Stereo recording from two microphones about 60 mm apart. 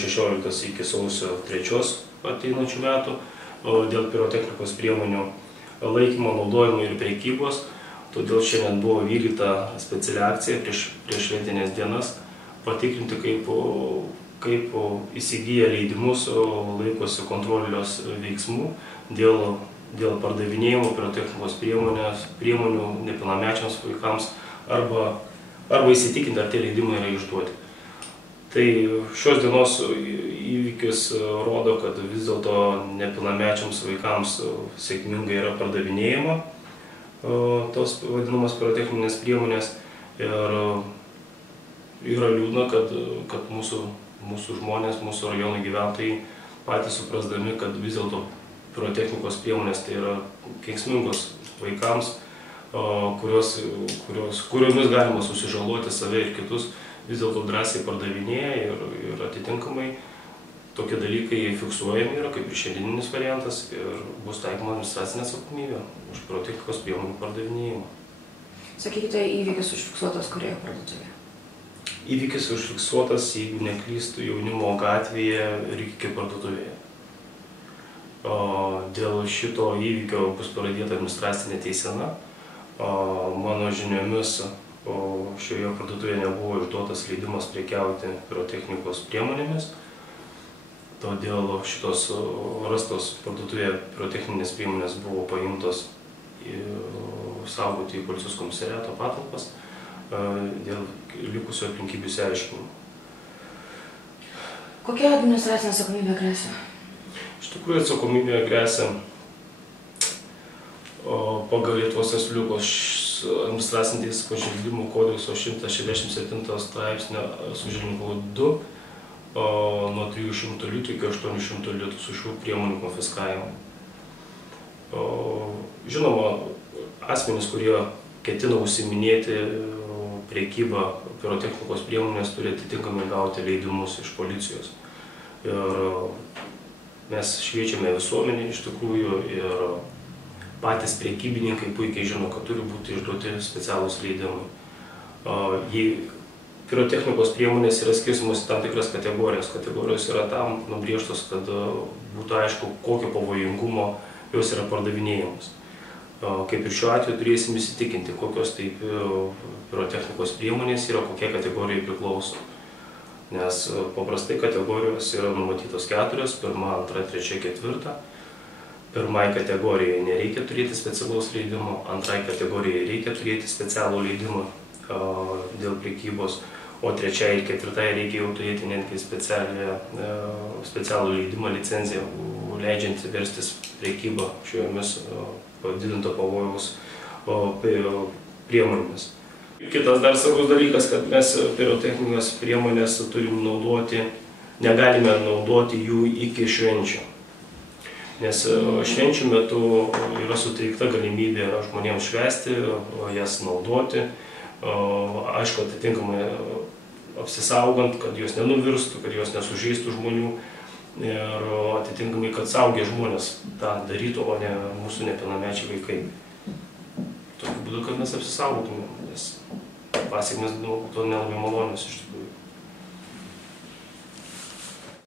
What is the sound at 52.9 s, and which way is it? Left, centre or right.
Speech, centre.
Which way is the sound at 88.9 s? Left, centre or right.
Centre.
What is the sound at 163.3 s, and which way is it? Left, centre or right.
Speech, centre.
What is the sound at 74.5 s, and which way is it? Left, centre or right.
Speech, centre.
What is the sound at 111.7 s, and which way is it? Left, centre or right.
Speech, centre.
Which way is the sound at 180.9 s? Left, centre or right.
Centre.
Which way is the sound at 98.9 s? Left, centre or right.
Centre.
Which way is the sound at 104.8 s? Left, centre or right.
Left.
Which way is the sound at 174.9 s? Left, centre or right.
Centre.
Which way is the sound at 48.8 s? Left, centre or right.
Centre.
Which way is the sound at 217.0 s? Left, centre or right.
Right.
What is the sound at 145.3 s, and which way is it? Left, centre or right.
Speech, centre.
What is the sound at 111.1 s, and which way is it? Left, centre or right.
Mantra, centre.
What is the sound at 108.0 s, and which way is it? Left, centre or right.
Speech, centre.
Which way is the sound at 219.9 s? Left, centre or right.
Centre.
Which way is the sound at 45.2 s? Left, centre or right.
Centre.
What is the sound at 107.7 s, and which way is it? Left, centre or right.
Speech, centre.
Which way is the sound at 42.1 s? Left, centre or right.
Centre.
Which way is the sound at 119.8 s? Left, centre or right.
Centre.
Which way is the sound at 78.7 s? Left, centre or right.
Centre.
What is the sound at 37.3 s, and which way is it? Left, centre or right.
Speech, centre.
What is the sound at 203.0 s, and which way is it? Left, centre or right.
Speech, centre.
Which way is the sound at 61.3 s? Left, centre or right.
Centre.